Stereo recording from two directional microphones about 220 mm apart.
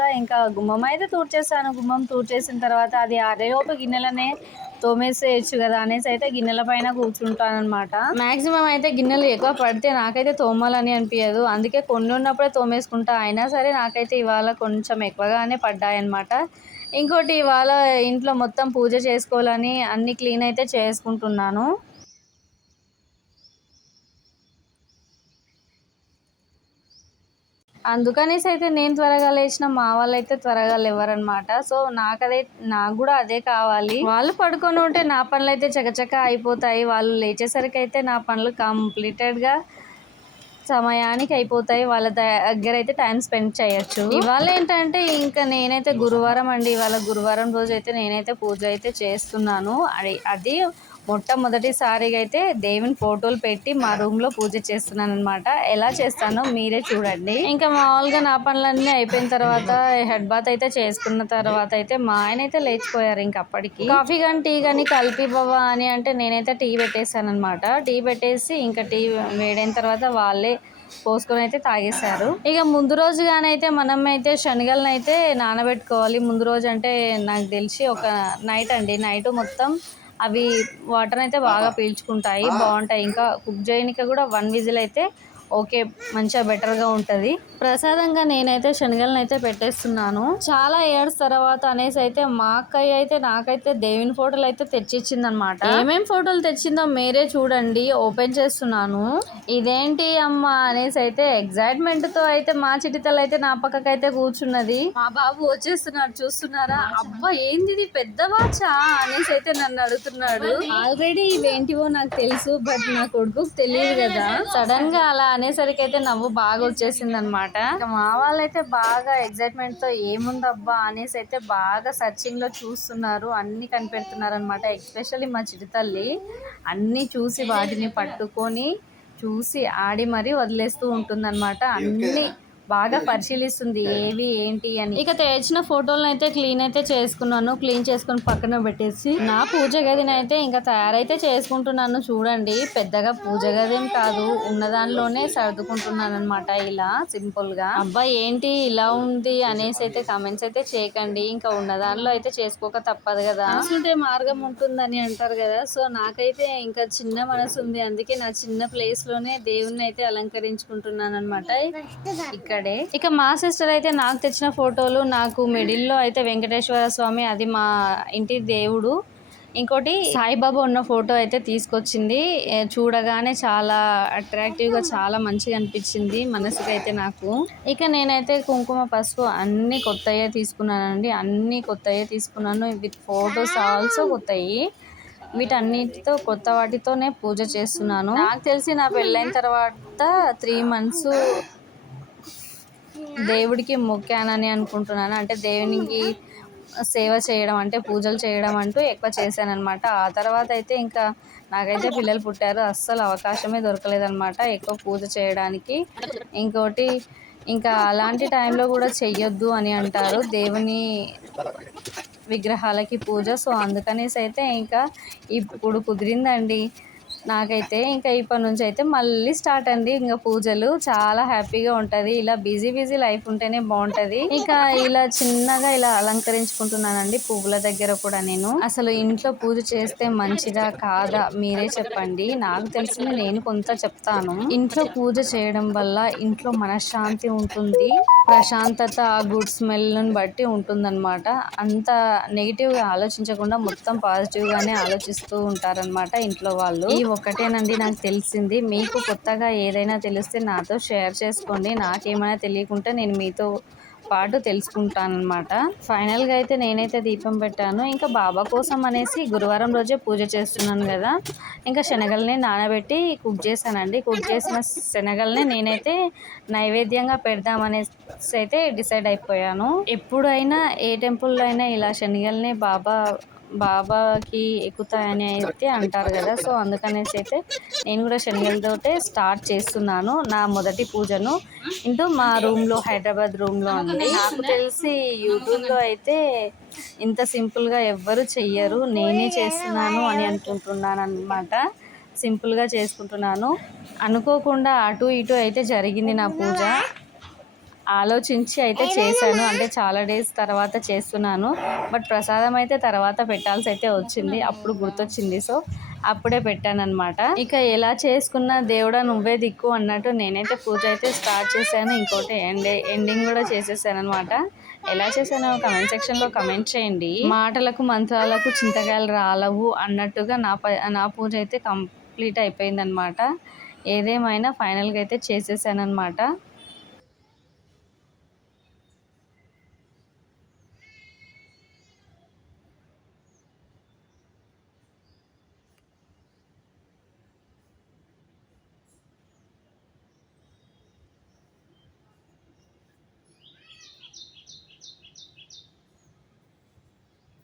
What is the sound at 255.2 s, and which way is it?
A woman's voice, 15° left (ahead or behind).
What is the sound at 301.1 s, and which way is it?
Speech, 15° left (ahead or behind).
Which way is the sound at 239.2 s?
Centre (ahead or behind).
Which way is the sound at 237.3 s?
Centre (ahead or behind).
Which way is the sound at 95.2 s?
15° left (ahead or behind).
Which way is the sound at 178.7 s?
20° left (ahead or behind).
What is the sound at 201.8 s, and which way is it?
A woman's voice, centre (ahead or behind).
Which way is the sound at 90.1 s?
15° left (ahead or behind).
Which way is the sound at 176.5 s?
Centre (ahead or behind).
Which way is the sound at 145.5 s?
Centre (ahead or behind).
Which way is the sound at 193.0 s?
Centre (ahead or behind).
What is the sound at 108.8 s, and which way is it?
A child's voice, centre (ahead or behind).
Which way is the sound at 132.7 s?
10° left (ahead or behind).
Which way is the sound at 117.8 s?
15° left (ahead or behind).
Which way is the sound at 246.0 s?
15° left (ahead or behind).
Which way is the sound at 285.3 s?
Centre (ahead or behind).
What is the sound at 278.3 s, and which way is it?
Speech, centre (ahead or behind).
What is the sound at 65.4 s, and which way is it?
Speech, 15° left (ahead or behind).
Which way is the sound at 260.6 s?
Centre (ahead or behind).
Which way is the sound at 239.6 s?
15° left (ahead or behind).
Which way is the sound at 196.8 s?
15° left (ahead or behind).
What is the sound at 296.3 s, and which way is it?
Speech, centre (ahead or behind).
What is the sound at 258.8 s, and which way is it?
A woman's voice, 15° left (ahead or behind).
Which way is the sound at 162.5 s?
15° left (ahead or behind).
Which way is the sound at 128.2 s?
15° left (ahead or behind).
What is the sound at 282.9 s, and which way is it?
A woman's voice, 15° left (ahead or behind).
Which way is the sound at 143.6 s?
Centre (ahead or behind).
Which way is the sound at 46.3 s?
15° left (ahead or behind).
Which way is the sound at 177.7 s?
25° left (ahead or behind).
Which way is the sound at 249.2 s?
15° left (ahead or behind).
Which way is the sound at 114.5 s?
25° left (ahead or behind).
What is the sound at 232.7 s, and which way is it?
A woman's voice, centre (ahead or behind).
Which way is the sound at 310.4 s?
Centre (ahead or behind).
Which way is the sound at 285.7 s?
15° left (ahead or behind).